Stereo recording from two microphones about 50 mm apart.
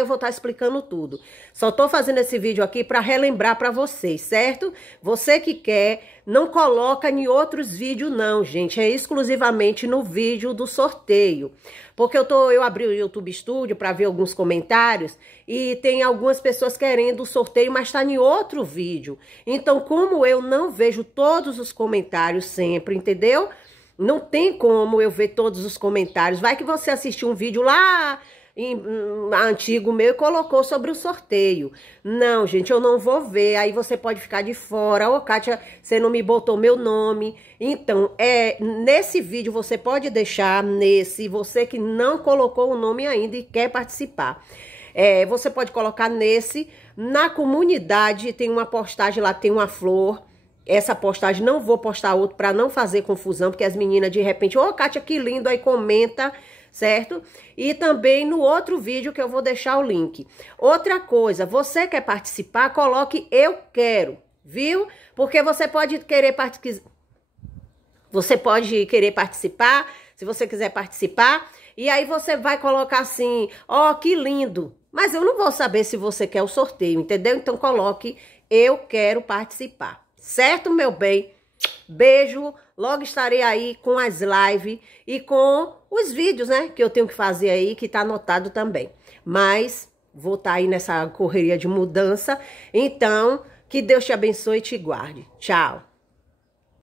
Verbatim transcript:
Eu vou estar explicando tudo. Só tô fazendo esse vídeo aqui para relembrar para vocês, certo? Você que quer, não coloca em outros vídeos não, gente. É exclusivamente no vídeo do sorteio. Porque eu, tô, eu abri o YouTube Studio para ver alguns comentários e tem algumas pessoas querendo o sorteio, mas tá em outro vídeo. Então, como eu não vejo todos os comentários sempre, entendeu? Não tem como eu ver todos os comentários. Vai que você assistiu um vídeo lá em, um, antigo meu e colocou sobre o sorteio. Não, gente, eu não vou ver. Aí você pode ficar de fora. Ô, Kátia, você não me botou meu nome. Então, é, nesse vídeo você pode deixar nesse, você que não colocou o nome ainda e quer participar. É, você pode colocar nesse. Na comunidade tem uma postagem lá, tem uma flor. Essa postagem não vou postar outro para não fazer confusão, porque as meninas de repente, ô, oh, Kátia, que lindo, aí comenta, certo? E também no outro vídeo que eu vou deixar o link. Outra coisa, você quer participar, coloque eu quero, viu? Porque você pode querer participar, você pode querer participar, se você quiser participar, e aí você vai colocar assim, ó, oh, que lindo. Mas eu não vou saber se você quer o sorteio, entendeu? Então coloque eu quero participar. Certo, meu bem? Beijo. Logo estarei aí com as lives e com os vídeos, né? Que eu tenho que fazer aí, que tá anotado também. Mas vou estar aí nessa correria de mudança. Então, que Deus te abençoe e te guarde. Tchau.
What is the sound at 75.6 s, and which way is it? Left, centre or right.
A woman's voice, centre.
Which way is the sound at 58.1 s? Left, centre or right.
Left.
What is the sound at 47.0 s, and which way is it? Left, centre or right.
Speech, left.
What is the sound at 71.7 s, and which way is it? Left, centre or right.
A woman's voice, left.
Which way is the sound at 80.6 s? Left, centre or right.
Left.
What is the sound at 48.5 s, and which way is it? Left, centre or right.
A woman's voice, left.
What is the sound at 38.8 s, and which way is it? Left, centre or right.
Speech, centre.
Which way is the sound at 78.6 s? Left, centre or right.
Centre.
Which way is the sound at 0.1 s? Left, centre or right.
Left.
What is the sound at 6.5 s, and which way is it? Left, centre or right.
Speech, left.